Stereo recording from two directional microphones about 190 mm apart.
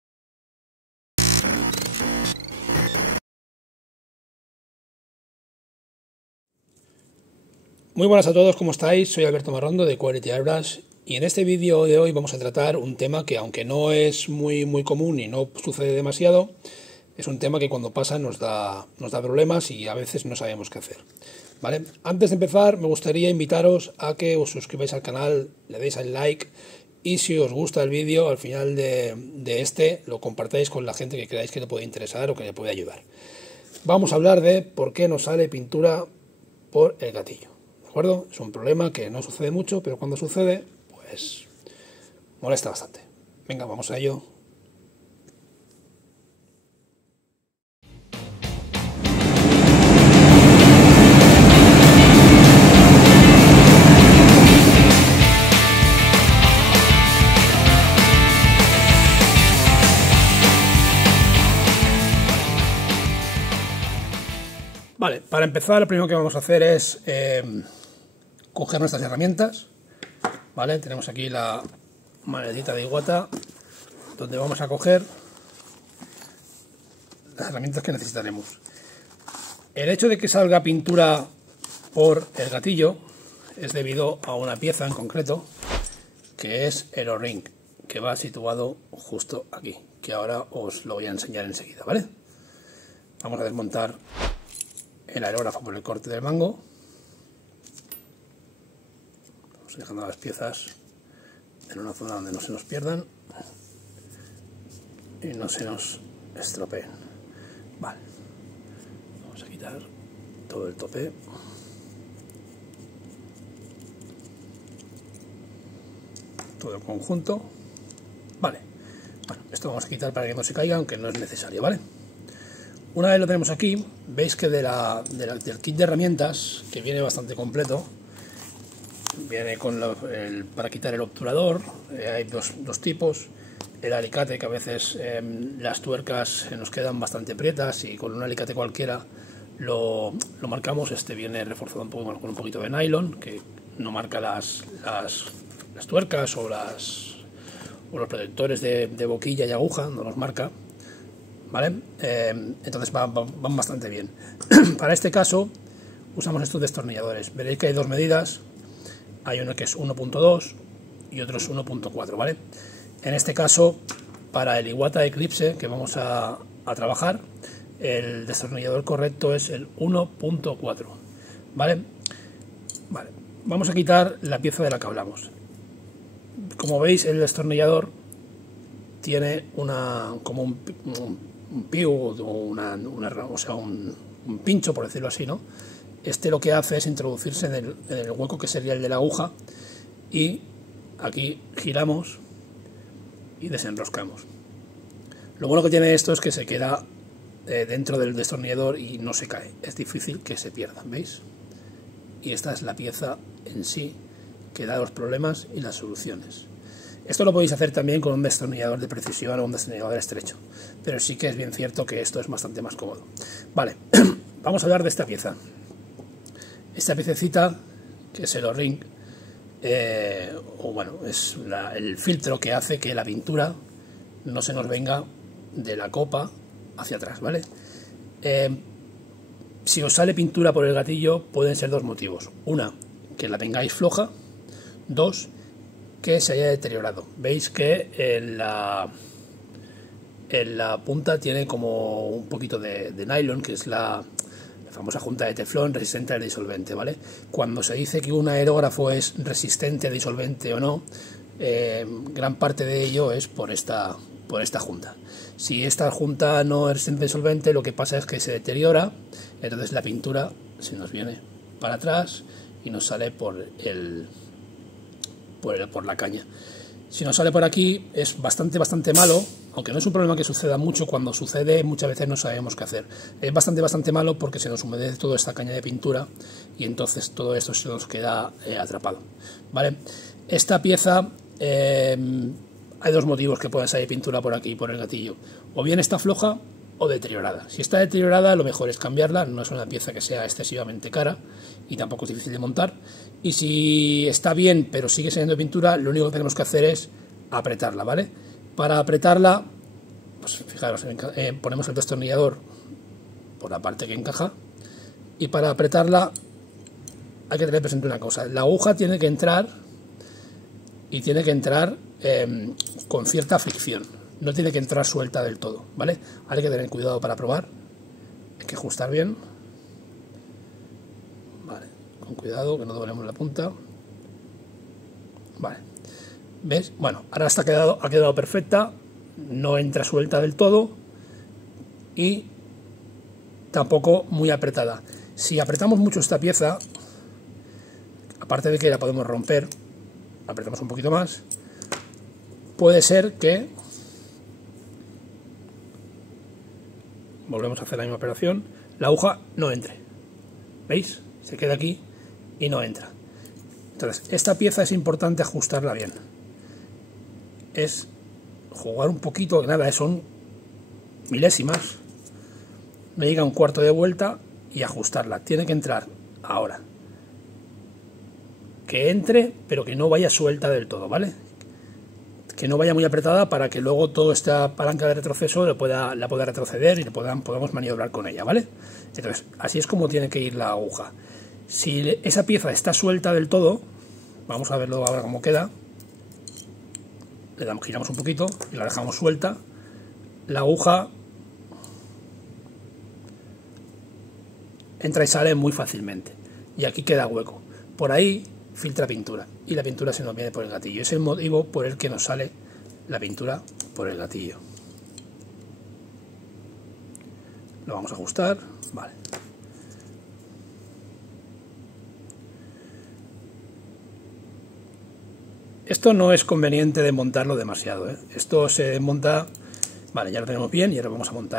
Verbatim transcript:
Muy buenas a todos, ¿cómo estáis? Soy Alberto Marrondo de Quality Airbrush y en este vídeo de hoy vamos a tratar un tema que, aunque no es muy muy común y no sucede demasiado, es un tema que cuando pasa nos da, nos da problemas y a veces no sabemos qué hacer, ¿vale? Antes de empezar me gustaría invitaros a que os suscribáis al canal, le deis al like y si os gusta el vídeo al final de, de este lo compartáis con la gente que creáis que le puede interesar o que le puede ayudar. Vamos a hablar de por qué nos sale pintura por el gatillo. ¿De acuerdo? Es un problema que no sucede mucho, pero cuando sucede, pues molesta bastante. Venga, vamos a ello. Vale, para empezar, lo primero que vamos a hacer es eh, coger nuestras herramientas, ¿vale? Tenemos aquí la maletita de Iwata, donde vamos a coger las herramientas que necesitaremos. El hecho de que salga pintura por el gatillo es debido a una pieza en concreto, que es el O-ring, que va situado justo aquí, que ahora os lo voy a enseñar enseguida, ¿vale? Vamos a desmontar el aerógrafo por el corte del mango. Vamos dejando las piezas en una zona donde no se nos pierdan y no se nos estropeen. Vale, vamos a quitar todo el tope. Todo el conjunto. Vale, bueno, esto vamos a quitar para que no se caiga, aunque no es necesario, ¿vale? Una vez lo tenemos aquí, veis que de la, de la, del kit de herramientas, que viene bastante completo, viene con la, el, para quitar el obturador, eh, hay dos, dos tipos, el alicate, que a veces eh, las tuercas se nos quedan bastante prietas y con un alicate cualquiera lo, lo marcamos. Este viene reforzado un poco, bueno, con un poquito de nylon, que no marca las, las, las tuercas o, las, o los protectores de, de boquilla y aguja, no los marca. ¿Vale? Eh, entonces van va, va bastante bien. Para este caso usamos estos destornilladores. Veréis que hay dos medidas. Hay uno que es uno punto dos y otro es uno punto cuatro, ¿vale? En este caso, para el Iwata Eclipse que vamos a, a trabajar, el destornillador correcto es el uno punto cuatro, ¿vale? Vale. Vamos a quitar la pieza de la que hablamos. Como veis, el destornillador tiene una como un, un un piu o una, una, o sea, un, un pincho, por decirlo así, ¿no? Este lo que hace es introducirse en el, en el hueco que sería el de la aguja y aquí giramos y desenroscamos. Lo bueno que tiene esto es que se queda eh, dentro del destornillador y no se cae. Es difícil que se pierda, ¿veis? Y esta es la pieza en sí que da los problemas y las soluciones. Esto lo podéis hacer también con un destornillador de precisión o un destornillador estrecho, pero sí que es bien cierto que esto es bastante más cómodo. Vale, vamos a hablar de esta pieza. Esta piececita, que es el O-ring, eh, o bueno, es la, el filtro que hace que la pintura no se nos venga de la copa hacia atrás, ¿vale? Eh, si os sale pintura por el gatillo, pueden ser dos motivos. Una, que la tengáis floja. Dos, que se haya deteriorado. Veis que en la, en la punta tiene como un poquito de, de nylon, que es la, la famosa junta de teflón resistente al disolvente, ¿vale? Cuando se dice que un aerógrafo es resistente a disolvente o no, eh, gran parte de ello es por esta, por esta junta. Si esta junta no es resistente a disolvente, lo que pasa es que se deteriora, entonces la pintura se nos viene para atrás y nos sale por el... Por, por la caña. Si nos sale por aquí es bastante bastante malo, aunque no es un problema que suceda mucho. Cuando sucede muchas veces no sabemos qué hacer. Es bastante bastante malo porque se nos humedece toda esta caña de pintura y entonces todo esto se nos queda eh, atrapado, ¿vale? Esta pieza eh, hay dos motivos que pueden salir pintura por aquí, por el gatillo. O bien está floja o deteriorada. Si está deteriorada, lo mejor es cambiarla. No es una pieza que sea excesivamente cara y tampoco es difícil de montar. Y si está bien pero sigue saliendo pintura, lo único que tenemos que hacer es apretarla, ¿vale? Para apretarla, pues fijaros, eh, ponemos el destornillador por la parte que encaja, y para apretarla hay que tener presente una cosa: la aguja tiene que entrar y tiene que entrar eh, con cierta fricción, no tiene que entrar suelta del todo, ¿vale? Hay que tener cuidado para probar, hay que ajustar bien, vale, con cuidado que no doblemos la punta, vale, ¿ves? Bueno, ahora está quedado, ha quedado perfecta, no entra suelta del todo y tampoco muy apretada. Si apretamos mucho esta pieza, aparte de que la podemos romper, apretamos un poquito más, puede ser que volvemos a hacer la misma operación, la aguja no entre, ¿veis? Se queda aquí y no entra. Entonces esta pieza es importante ajustarla bien, es jugar un poquito, nada, son milésimas, me llega un cuarto de vuelta y ajustarla. Tiene que entrar ahora, que entre pero que no vaya suelta del todo, ¿vale? Que no vaya muy apretada para que luego toda esta palanca de retroceso lo pueda, la pueda retroceder y le puedan, podamos maniobrar con ella, ¿vale? Entonces así es como tiene que ir la aguja. Si esa pieza está suelta del todo, vamos a verlo ahora cómo queda, le damos, giramos un poquito y la dejamos suelta, la aguja entra y sale muy fácilmente y aquí queda hueco, por ahí filtra pintura y la pintura se nos viene por el gatillo. Es el motivo por el que nos sale la pintura por el gatillo. Lo vamos a ajustar, vale. Esto no es conveniente de montarlo demasiado, ¿eh? Esto se monta, vale, ya lo tenemos bien y ahora vamos a montar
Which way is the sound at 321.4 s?
20° left (ahead or behind).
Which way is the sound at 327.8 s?
15° left (ahead or behind).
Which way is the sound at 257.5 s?
15° left (ahead or behind).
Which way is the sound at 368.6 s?
10° left (ahead or behind).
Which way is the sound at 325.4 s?
20° left (ahead or behind).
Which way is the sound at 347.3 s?
10° left (ahead or behind).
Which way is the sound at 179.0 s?
15° left (ahead or behind).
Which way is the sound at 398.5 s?
15° left (ahead or behind).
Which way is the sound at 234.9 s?
20° left (ahead or behind).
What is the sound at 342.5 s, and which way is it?
Speech, 20° left (ahead or behind).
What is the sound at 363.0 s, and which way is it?
Speech, 15° left (ahead or behind).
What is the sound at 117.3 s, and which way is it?
Speech, 15° left (ahead or behind).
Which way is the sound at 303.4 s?
20° left (ahead or behind).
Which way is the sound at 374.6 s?
15° left (ahead or behind).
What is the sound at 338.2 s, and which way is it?
Speech, 15° left (ahead or behind).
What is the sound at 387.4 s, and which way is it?
Speech, 15° left (ahead or behind).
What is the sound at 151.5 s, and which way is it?
Speech, 15° left (ahead or behind).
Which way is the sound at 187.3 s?
15° left (ahead or behind).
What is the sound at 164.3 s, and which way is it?
Speech, 15° left (ahead or behind).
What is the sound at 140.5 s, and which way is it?
Speech, 10° left (ahead or behind).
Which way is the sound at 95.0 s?
15° left (ahead or behind).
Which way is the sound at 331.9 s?
15° left (ahead or behind).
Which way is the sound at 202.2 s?
15° left (ahead or behind).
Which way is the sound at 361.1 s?
15° left (ahead or behind).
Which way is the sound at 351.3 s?
15° left (ahead or behind).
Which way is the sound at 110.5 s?
15° left (ahead or behind).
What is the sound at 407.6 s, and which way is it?
Speech, 15° left (ahead or behind).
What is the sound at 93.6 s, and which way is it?
Speech, 15° left (ahead or behind).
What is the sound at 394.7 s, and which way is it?
Speech, 15° left (ahead or behind).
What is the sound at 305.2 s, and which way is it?
A man's voice, 20° left (ahead or behind).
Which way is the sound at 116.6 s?
15° left (ahead or behind).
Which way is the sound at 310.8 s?
20° left (ahead or behind).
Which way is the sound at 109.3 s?
5° left (ahead or behind).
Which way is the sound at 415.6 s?
10° left (ahead or behind).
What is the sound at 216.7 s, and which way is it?
Speech, 15° left (ahead or behind).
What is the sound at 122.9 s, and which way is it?
Speech, 15° left (ahead or behind).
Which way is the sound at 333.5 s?
15° left (ahead or behind).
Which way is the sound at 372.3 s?
15° left (ahead or behind).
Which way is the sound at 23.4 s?
5° left (ahead or behind).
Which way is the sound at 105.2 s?
15° left (ahead or behind).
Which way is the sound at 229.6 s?
15° left (ahead or behind).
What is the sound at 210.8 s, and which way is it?
Speech, 20° left (ahead or behind).